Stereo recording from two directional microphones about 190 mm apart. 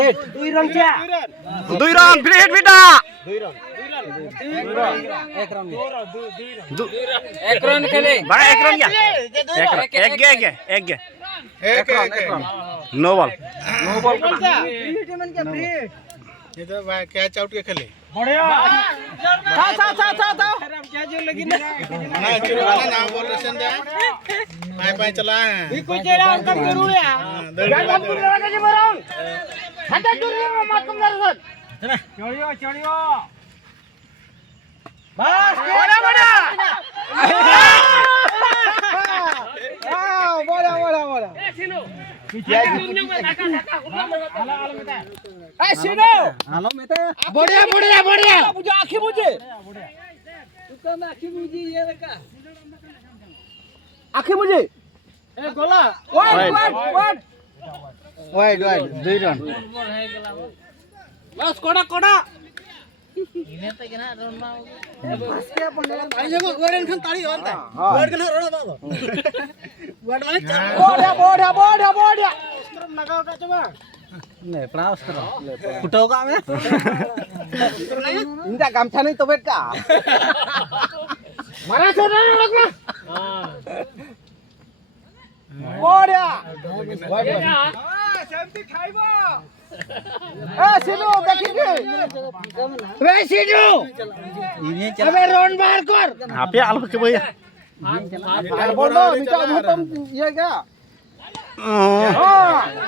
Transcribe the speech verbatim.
দুই রান দুই run free hit বেটা দুই রান দুই রান এক রান এক রান খেলে बड़ा एक रन क्या एक रन एक गया गया एक गया एक रन एक run no ball no ball का फ्री हिट में क्या फ्री ये तो भाई कैच आउट के खेले बढ़िया था था था था था क्या जो लगी ना ना चलो वाला ना बोल रसन दे पाए पाए चला है कोई चला अंकल जरूर है क्या पूरी लगा के मरो खाता जरूर है मत कम दर्शन चढ़ियो चढ़ियो बस बड़ा बड़ा हां बड़ा बड़ा बड़ा ए सिनो क्या दुनिया में ढाका ढाका हला हला में ए सिनो हला में बढ़िया बढ़िया बढ़िया मुझे आंखें मुझे तू कम आंखें मुझे ये लगा आंखें मुझे ए गोला वाइड वाइड वाइड वाइड दुई रन बस कोड़ा कोड़ा इने त केना रन मा बस के अपन भाई जब गोरेन खन ताड़ी होता गोर के रन बाबा गोड वाले बोड़ा बोड़ा बोड़ा बोड़ा लगाओ का चबा ने प्रयास करो फुटाओ का में इंदा गामछा नहीं तो बेट का मारा छोड़ रहा लगना हां बोड़ा सेमती खाइबो ए सिनु देखि के रे सिनु अबे रन बाहर कर आपे आलो के भैया बोलो बेटा तुम ये क्या हां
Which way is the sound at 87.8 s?
55° right (ahead or behind).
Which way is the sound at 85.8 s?
15° right (ahead or behind).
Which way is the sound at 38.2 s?
75° left (ahead or behind).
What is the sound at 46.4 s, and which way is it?
Speech, 65° right (ahead or behind).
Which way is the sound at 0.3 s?
60° left (ahead or behind).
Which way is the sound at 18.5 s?
60° left (ahead or behind).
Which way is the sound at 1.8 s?
15° left (ahead or behind).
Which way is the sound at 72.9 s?
70° left (ahead or behind).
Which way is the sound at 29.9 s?
25° left (ahead or behind).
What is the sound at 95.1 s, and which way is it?
Speech, 45° left (ahead or behind).